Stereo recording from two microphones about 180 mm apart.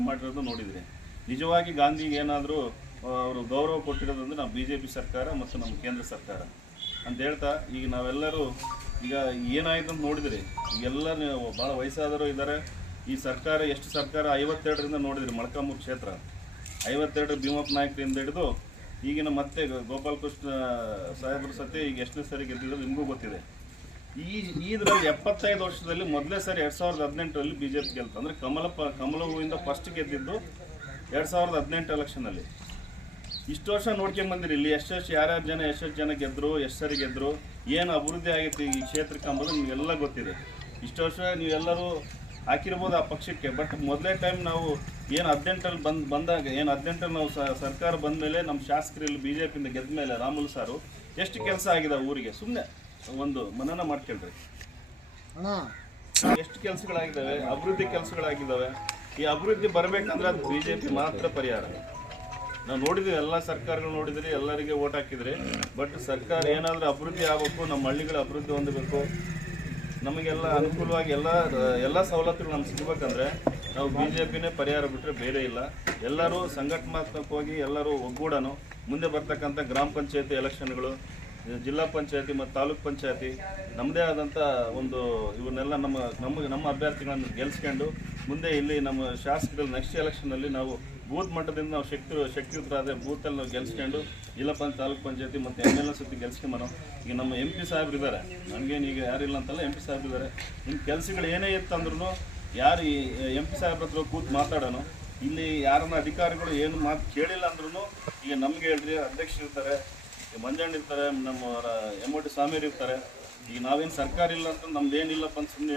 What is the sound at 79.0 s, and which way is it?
Speech, centre (ahead or behind).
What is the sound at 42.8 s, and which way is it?
Speech, centre (ahead or behind).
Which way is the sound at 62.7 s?
Centre (ahead or behind).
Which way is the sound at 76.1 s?
Centre (ahead or behind).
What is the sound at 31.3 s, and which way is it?
Speech, centre (ahead or behind).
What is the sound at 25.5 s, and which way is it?
Speech, centre (ahead or behind).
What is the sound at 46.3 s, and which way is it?
Speech, centre (ahead or behind).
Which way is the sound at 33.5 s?
30° left (ahead or behind).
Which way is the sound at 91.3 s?
Centre (ahead or behind).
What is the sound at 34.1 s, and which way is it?
Speech, centre (ahead or behind).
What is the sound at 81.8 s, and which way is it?
Speech, centre (ahead or behind).